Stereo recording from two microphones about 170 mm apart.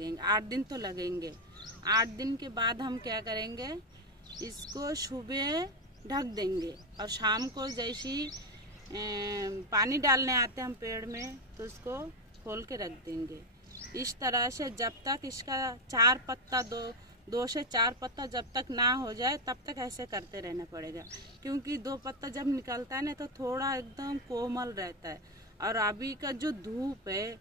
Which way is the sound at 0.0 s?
25° right (ahead or behind).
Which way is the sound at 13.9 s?
20° right (ahead or behind).